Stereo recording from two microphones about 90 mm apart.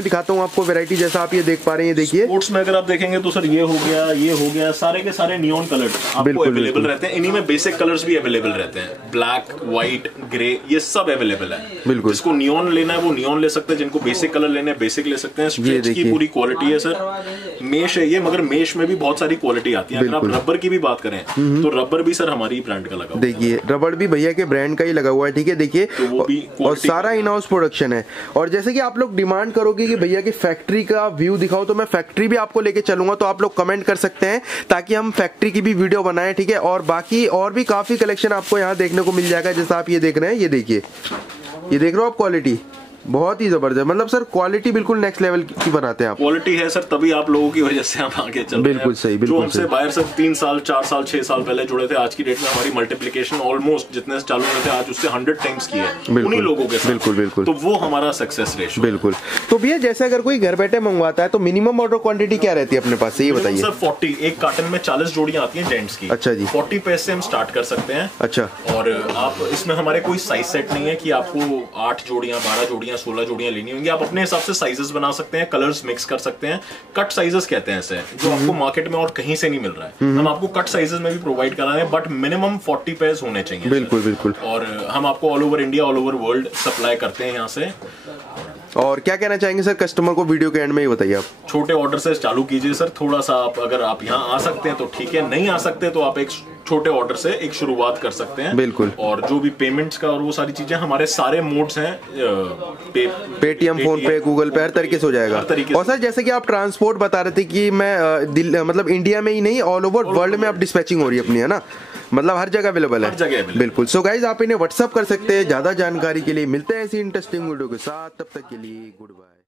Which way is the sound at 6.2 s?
5° right (ahead or behind).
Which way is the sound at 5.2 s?
20° right (ahead or behind).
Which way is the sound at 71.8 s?
Centre (ahead or behind).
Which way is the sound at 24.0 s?
Centre (ahead or behind).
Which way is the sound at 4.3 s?
30° right (ahead or behind).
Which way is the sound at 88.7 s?
5° left (ahead or behind).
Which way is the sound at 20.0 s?
10° right (ahead or behind).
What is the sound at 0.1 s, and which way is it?
Speech, centre (ahead or behind).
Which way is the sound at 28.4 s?
15° right (ahead or behind).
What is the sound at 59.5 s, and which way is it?
Speech, 15° left (ahead or behind).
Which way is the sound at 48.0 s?
5° right (ahead or behind).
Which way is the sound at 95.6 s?
Centre (ahead or behind).